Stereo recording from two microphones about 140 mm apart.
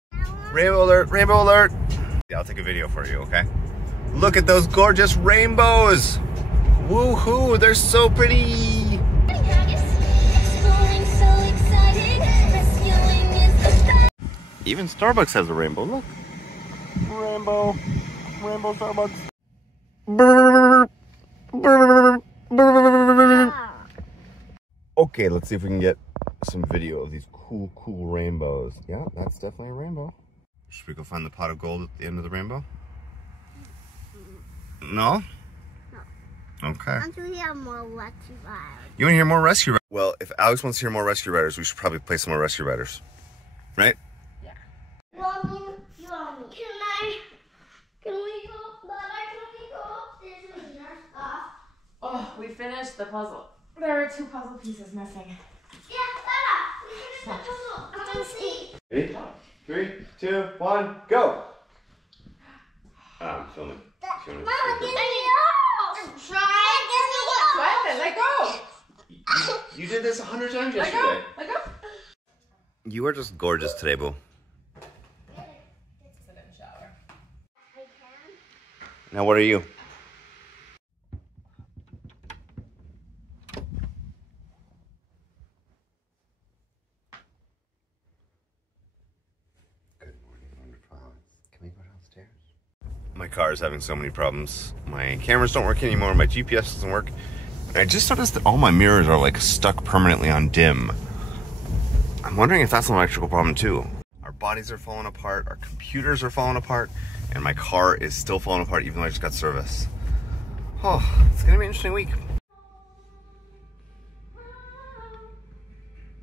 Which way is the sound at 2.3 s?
10° left (ahead or behind).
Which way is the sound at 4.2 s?
20° left (ahead or behind).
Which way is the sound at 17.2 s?
15° left (ahead or behind).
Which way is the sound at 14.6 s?
10° left (ahead or behind).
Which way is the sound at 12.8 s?
20° left (ahead or behind).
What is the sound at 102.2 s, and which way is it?
Speech, 15° left (ahead or behind).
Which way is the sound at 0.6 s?
20° left (ahead or behind).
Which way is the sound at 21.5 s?
30° left (ahead or behind).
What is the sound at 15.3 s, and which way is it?
Speech, 20° left (ahead or behind).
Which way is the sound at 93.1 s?
10° left (ahead or behind).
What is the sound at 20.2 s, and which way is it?
Speech, 30° left (ahead or behind).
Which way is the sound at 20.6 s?
15° left (ahead or behind).